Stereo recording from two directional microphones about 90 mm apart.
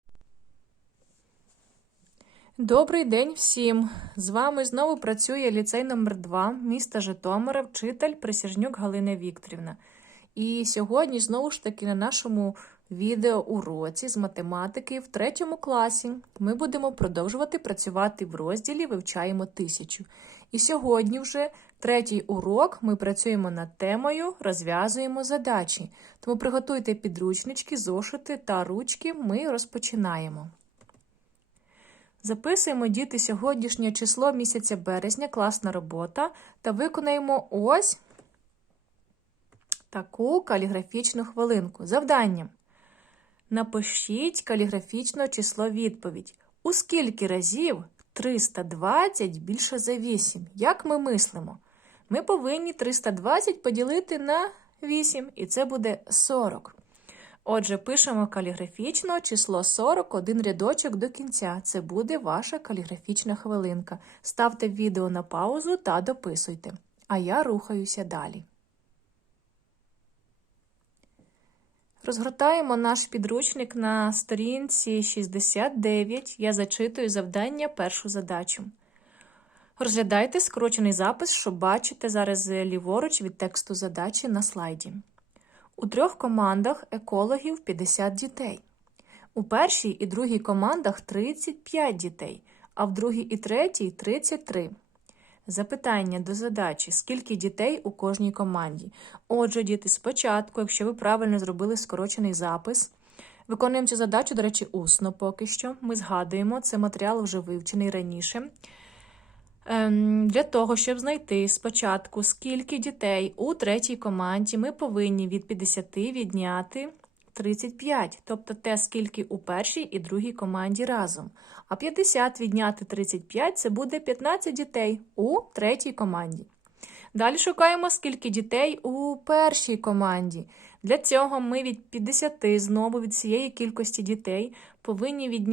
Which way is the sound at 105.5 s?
20° right (ahead or behind).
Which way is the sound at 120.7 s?
30° right (ahead or behind).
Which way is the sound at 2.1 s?
85° right.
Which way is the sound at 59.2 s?
45° right (ahead or behind).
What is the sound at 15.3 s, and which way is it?
Speech, 55° right (ahead or behind).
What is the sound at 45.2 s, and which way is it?
Speech, 35° right (ahead or behind).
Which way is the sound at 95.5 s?
30° right (ahead or behind).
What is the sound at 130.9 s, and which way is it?
A woman's voice, 20° right (ahead or behind).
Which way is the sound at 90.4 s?
45° right (ahead or behind).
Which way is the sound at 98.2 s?
65° right (ahead or behind).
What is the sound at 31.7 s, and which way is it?
Speech, 20° right (ahead or behind).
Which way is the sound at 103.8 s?
55° right (ahead or behind).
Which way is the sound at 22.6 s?
45° right (ahead or behind).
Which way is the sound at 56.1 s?
50° right (ahead or behind).